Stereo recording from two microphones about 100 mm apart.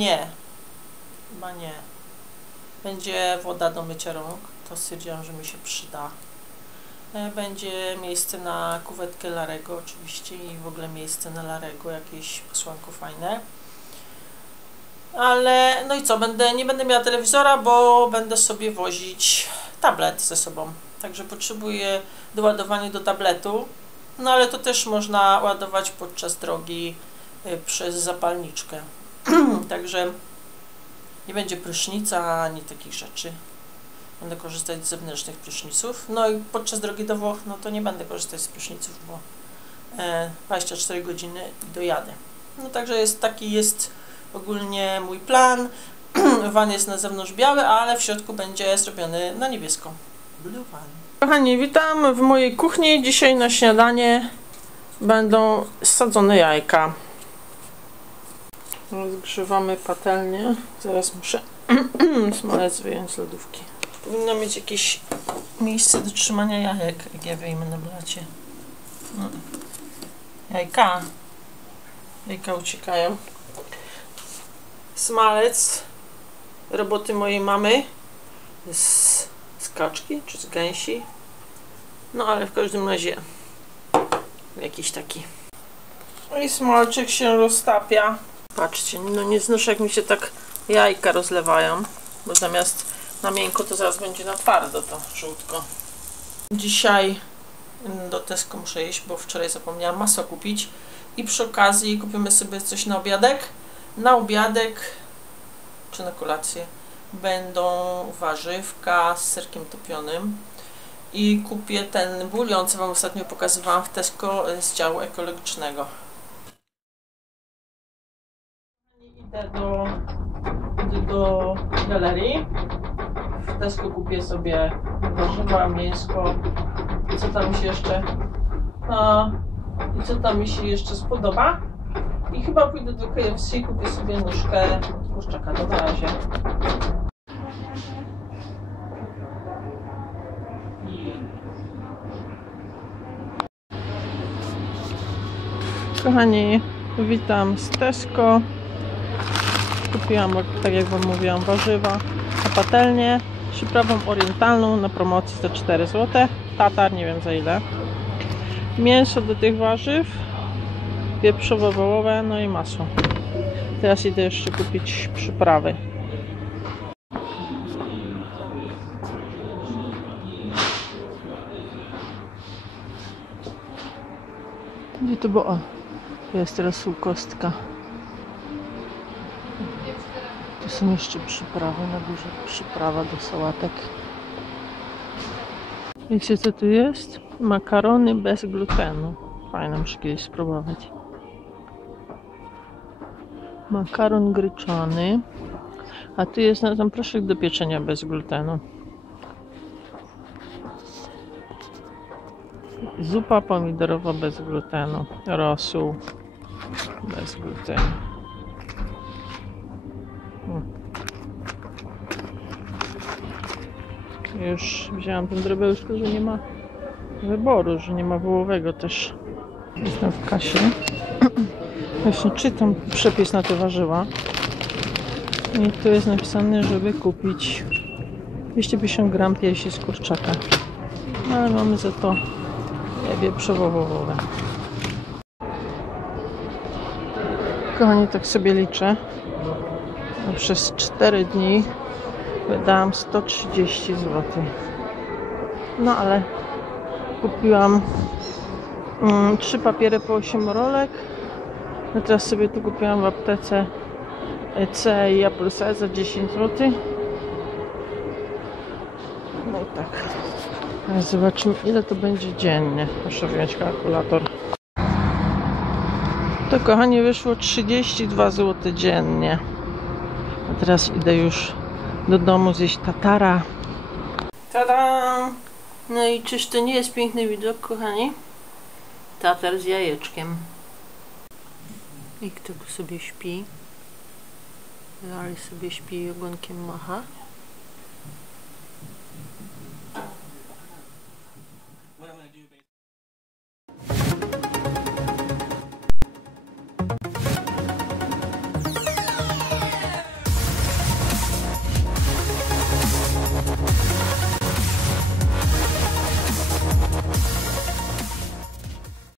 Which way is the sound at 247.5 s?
25° left (ahead or behind).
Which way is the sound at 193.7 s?
5° left (ahead or behind).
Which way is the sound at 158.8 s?
5° left (ahead or behind).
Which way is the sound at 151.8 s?
20° right (ahead or behind).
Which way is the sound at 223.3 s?
5° right (ahead or behind).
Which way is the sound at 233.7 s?
15° right (ahead or behind).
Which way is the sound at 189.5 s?
10° left (ahead or behind).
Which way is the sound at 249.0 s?
5° left (ahead or behind).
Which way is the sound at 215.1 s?
5° right (ahead or behind).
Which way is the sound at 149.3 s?
25° right (ahead or behind).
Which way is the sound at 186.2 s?
Centre (ahead or behind).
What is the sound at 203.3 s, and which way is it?
Speech, 5° right (ahead or behind).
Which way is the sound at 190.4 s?
Centre (ahead or behind).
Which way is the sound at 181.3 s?
25° right (ahead or behind).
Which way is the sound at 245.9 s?
20° left (ahead or behind).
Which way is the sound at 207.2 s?
Centre (ahead or behind).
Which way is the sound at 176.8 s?
40° right (ahead or behind).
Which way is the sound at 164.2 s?
10° left (ahead or behind).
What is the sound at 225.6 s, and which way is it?
Speech, centre (ahead or behind).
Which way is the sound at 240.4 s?
20° left (ahead or behind).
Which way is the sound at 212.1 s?
20° right (ahead or behind).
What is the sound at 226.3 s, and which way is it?
Speech, 10° right (ahead or behind).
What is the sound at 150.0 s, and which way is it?
Speech, centre (ahead or behind).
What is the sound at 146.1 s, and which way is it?
Speech, 5° left (ahead or behind).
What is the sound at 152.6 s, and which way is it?
Speech, 5° left (ahead or behind).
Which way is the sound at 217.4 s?
5° right (ahead or behind).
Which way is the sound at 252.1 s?
5° left (ahead or behind).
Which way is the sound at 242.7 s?
15° left (ahead or behind).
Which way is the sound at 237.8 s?
25° left (ahead or behind).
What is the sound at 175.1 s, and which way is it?
Speech, 35° right (ahead or behind).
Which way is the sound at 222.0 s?
Centre (ahead or behind).